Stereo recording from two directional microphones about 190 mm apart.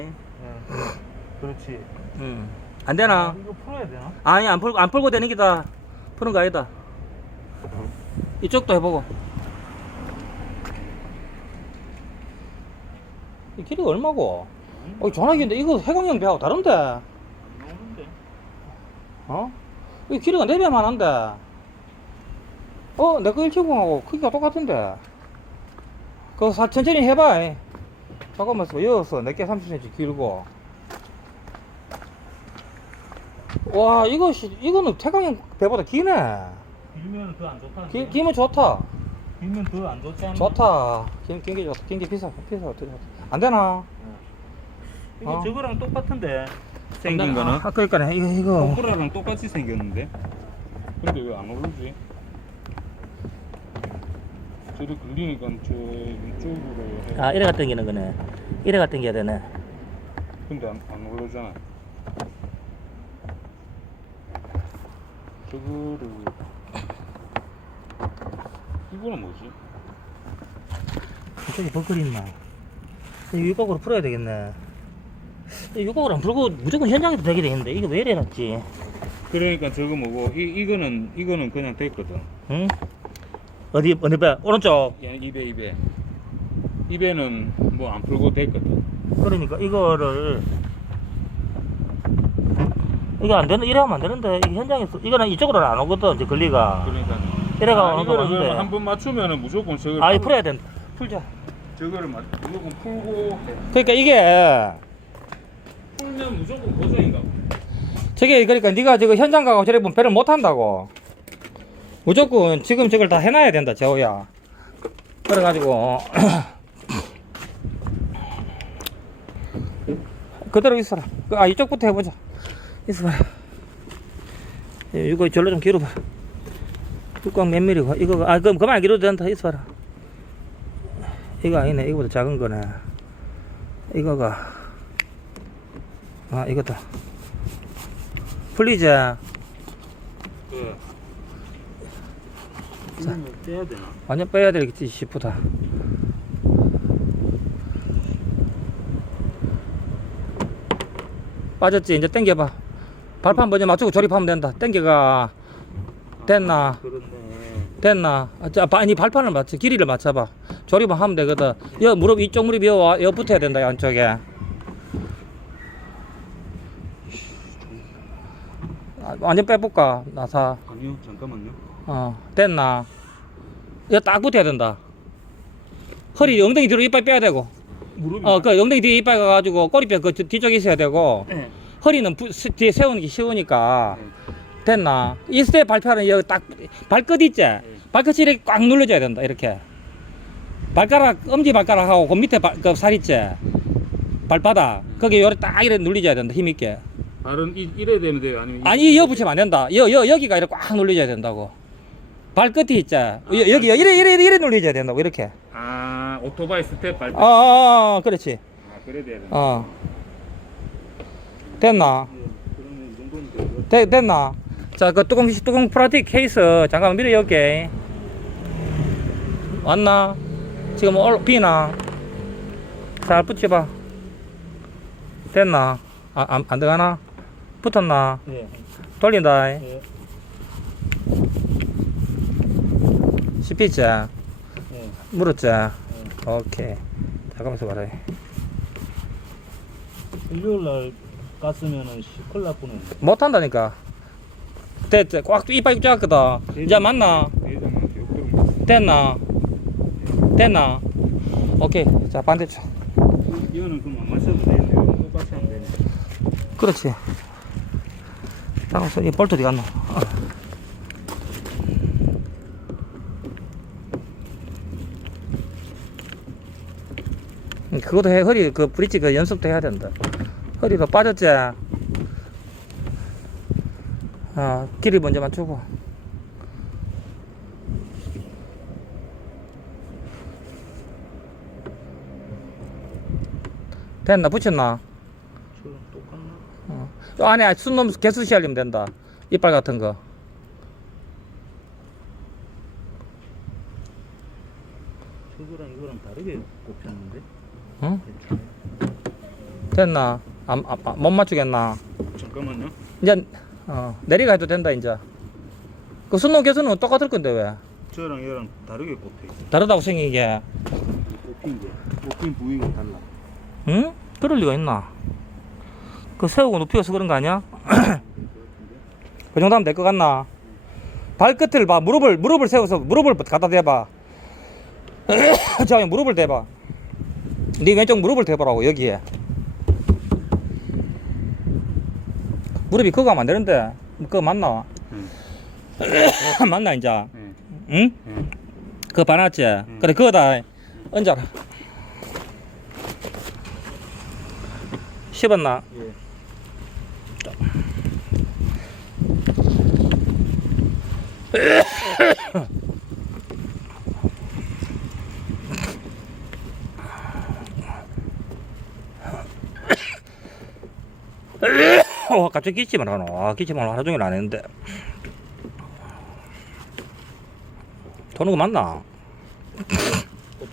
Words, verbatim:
응. 그렇지. 응. 안 되나? 아, 이거 풀어야 되나? 아니, 안 풀고, 안 풀고 되는 기다. 푸는 거 아니다. 이쪽도 해보고. 이 길이가 얼마고? 응? 어, 전화기인데 이거 해광형 배하고 다른데? 나오는데? 어? 이 길이가 네 배만 한데? 어? 내 거 일칠공하고 크기가 똑같은데? 그거 사, 천천히 해봐. 잠깐만 있어. 여기서 내게 삼십 센티미터 길고. 와, 이거, 이거는 태광형 배보다 기네. 길면 더 안 좋다. 기, 길면 좋다. 길면 더 안 좋지 않나? 좋다. 긴, 긴 게 좋다. 긴 게 비싸. 비싸. 안 되나? 네. 이거 어? 저거랑 똑같은데. 생긴 거는? 아, 그러니까, 이거, 이거. 코프라랑 똑같이 생겼는데? 근데 왜 안 오르지? 저리 굴리니까 저 이쪽으로 해. 아, 이래가 당기는 거네. 이래가 당겨야 되네. 근데 안, 안 오르잖아. 저거를 이거는 뭐지? 이쪽이 버클인마. 육각으로 풀어야 되겠네. 육각으로 안 풀고 무조건 현장에서 되게 되는데 이게 왜 이래 놨지? 그러니까 저거 뭐고 이 이거는 이거는 그냥 됐거든. 응? 어디 어디 배? 오른쪽. 야, 이 배 이 배. 이 배는 뭐 안 풀고 됐거든. 그러니까 이거를 이거 안 되는, 이래 하면 안 되는데, 이게 현장에서, 이거는 이쪽으로는 안 오거든, 이제 걸리가. 그러니까. 이래가 아, 오는 거 맞는데. 한 번 맞추면은 무조건 저걸. 아, 풀어야 된다. 풀자. 저거를 맞, 무조건 풀고. 그러니까 이게. 풀면 무조건 고정인가 봐. 저게, 그러니까 네가 저거 현장 가고 저래 보면 배를 못 한다고. 무조건 지금 저걸 다 해놔야 된다, 재호야. 그래가지고. 그대로 있어라. 아, 이쪽부터 해보자. 있어봐. 이거 절로 좀 길어봐. 뚜껑 몇 밀리고. 이거, 아, 그럼 그만 길어도 된다. 있어봐라. 이거 아니네. 이거보다 작은 거네. 이거가. 아, 이거다. 풀리지? 그. 자, 빼야 되나? 완전 빼야 되겠지 싶다. 빠졌지? 이제 당겨봐. 발판 먼저 맞추고 조립하면 된다. 당겨가. 됐나? 아, 그렇네. 됐나? 자, 아니 발판을 맞춰. 길이를 맞춰봐. 조립을 하면 되거든. 여 무릎, 이쪽 무릎이 여, 여 붙어야 된다. 안쪽에. 아, 완전 빼볼까? 나사. 아니요, 잠깐만요. 어, 됐나? 여 딱 붙어야 된다. 허리, 엉덩이 뒤로 이빨 빼야 되고. 무릎이 어, 그 엉덩이 뒤에 이빨 가가지고 꼬리뼈 그 뒤쪽에 있어야 되고. 네. 허리는 부, 뒤에 세우는 게 쉬우니까. 네. 됐나? 이때 발판은 여기 딱 발끝 있지? 네. 발끝이 이렇게 꽉 눌러줘야 된다. 이렇게 발가락, 엄지 발가락하고 그 밑에 발, 그 살 있지? 발바닥. 네. 거기 요래 딱 이렇게 눌려줘야 된다. 힘있게. 발은 이, 이래야 되면 돼요? 아니면 아니, 여 붙이면 안 된다. 여, 여, 여기가 이렇게 꽉 눌려줘야 된다고. 발끝이 있자. 아, 여기 여기 이래 이래 이래 눌려줘야 된다고 이렇게. 아 오토바이 스텝 발끝. 어, 어, 어 그렇지. 아 그래 돼야 된다. 어. 됐나? 되, 됐나? 자, 그 뚜껑 뚜껑 플라스틱 케이스 잠깐만 밀어 여기. 왔나? 지금 올 비나? 잘 붙여봐. 됐나? 아, 안, 안 들어가나? 붙었나? 예. 돌린다. 예. 씹히지? 예. 물었지? 예. 오케이. 잠깐만 있어봐라. 일요일날 갔으면은 큰일 났구나. 못한다니까. 됐지? 꽉 이빨 쫙거든. 이제 맞나? 됐나? 됐나? 오케이. 자, 반대쪽. 이거는 그럼 안 맞춰도 되겠네요. 똑같이 하면 되네. 그렇지. 잠깐만, 이 볼트 어디 갔노? 어. 그것도 해, 허리, 그 브릿지 그 연습도 해야 된다. 허리도 빠졌지? 어, 길이 먼저 맞추고. 됐나? 붙였나? 어. 요 안에 순놈 개수시 하려면 된다. 이빨 같은 거. 저거랑 이거랑 다르게 꼽혔는데? 응? 됐나? 아, 아, 아, 못 맞추겠나? 잠깐만요. 이제, 어, 내리가 해도 된다, 이제. 그 순놈 개수는 똑같을 건데, 왜? 저랑 얘랑 다르게 꼽혀있어. 다르다고 생긴 게? 꼽힌 게, 꼽힌 부위가 달라. 응? 그럴 리가 있나? 그 세우고 높이어서 그런 거 아니야? 그 정도 하면 될 것 같나? 발끝을 봐. 무릎을, 무릎을 세워서 무릎을 갖다 대봐. 자, 무릎을 대봐. 네 왼쪽 무릎을 대보라고, 여기에. 무릎이 그거 하면 안 되는데. 그거 맞나? 응. 맞나, 이제? 응? 응? 응. 그거 봐놨지? 응. 그래, 그거다. 얹어라. 씹었나? 예. 어, 갑자기 기침을 하노. 아, 기침을 하루 종일 안 했는데. 도는 거 맞나?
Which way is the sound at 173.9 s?
25° left (ahead or behind).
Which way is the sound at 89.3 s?
15° left (ahead or behind).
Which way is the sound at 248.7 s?
40° left (ahead or behind).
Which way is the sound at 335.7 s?
30° left (ahead or behind).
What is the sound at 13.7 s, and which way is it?
Speech, 30° left (ahead or behind).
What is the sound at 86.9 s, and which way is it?
Speech, 30° left (ahead or behind).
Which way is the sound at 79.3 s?
45° left (ahead or behind).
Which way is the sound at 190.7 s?
30° left (ahead or behind).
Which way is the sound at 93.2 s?
15° left (ahead or behind).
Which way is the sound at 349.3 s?
25° right (ahead or behind).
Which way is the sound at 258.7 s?
20° left (ahead or behind).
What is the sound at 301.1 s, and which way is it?
Speech, 20° left (ahead or behind).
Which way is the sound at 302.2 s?
Centre (ahead or behind).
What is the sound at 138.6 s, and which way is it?
Speech, 15° left (ahead or behind).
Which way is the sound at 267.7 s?
15° left (ahead or behind).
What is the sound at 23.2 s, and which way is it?
Speech, 20° left (ahead or behind).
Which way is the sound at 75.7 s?
25° left (ahead or behind).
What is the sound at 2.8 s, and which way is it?
A man's voice, 20° left (ahead or behind).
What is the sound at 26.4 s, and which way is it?
Speech, 25° left (ahead or behind).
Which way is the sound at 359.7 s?
Centre (ahead or behind).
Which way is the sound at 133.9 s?
15° left (ahead or behind).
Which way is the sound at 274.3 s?
15° left (ahead or behind).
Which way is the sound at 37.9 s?
20° left (ahead or behind).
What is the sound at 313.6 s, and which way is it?
Speech, 10° left (ahead or behind).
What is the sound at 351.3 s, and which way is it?
Burping, centre (ahead or behind).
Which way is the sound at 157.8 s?
25° left (ahead or behind).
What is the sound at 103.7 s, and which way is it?
Speech, 30° left (ahead or behind).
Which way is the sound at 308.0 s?
Centre (ahead or behind).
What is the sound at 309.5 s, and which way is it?
Speech, 30° left (ahead or behind).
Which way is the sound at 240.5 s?
30° left (ahead or behind).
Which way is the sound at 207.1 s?
25° left (ahead or behind).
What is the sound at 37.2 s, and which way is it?
Speech, 40° right (ahead or behind).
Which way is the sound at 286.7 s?
20° left (ahead or behind).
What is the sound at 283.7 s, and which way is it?
A man's voice, 20° left (ahead or behind).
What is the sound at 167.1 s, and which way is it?
Vehicle, 25° left (ahead or behind).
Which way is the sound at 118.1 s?
35° left (ahead or behind).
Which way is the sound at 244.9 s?
25° left (ahead or behind).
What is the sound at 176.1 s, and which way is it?
Speech, 35° left (ahead or behind).